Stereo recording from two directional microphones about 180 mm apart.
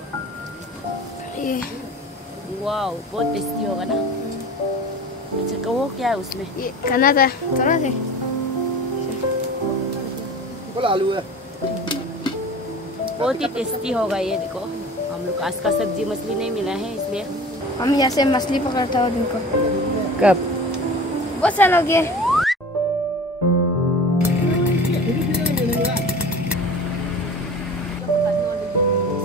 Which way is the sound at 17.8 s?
20° left (ahead or behind).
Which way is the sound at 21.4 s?
10° left (ahead or behind).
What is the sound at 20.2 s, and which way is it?
Speech, 5° right (ahead or behind).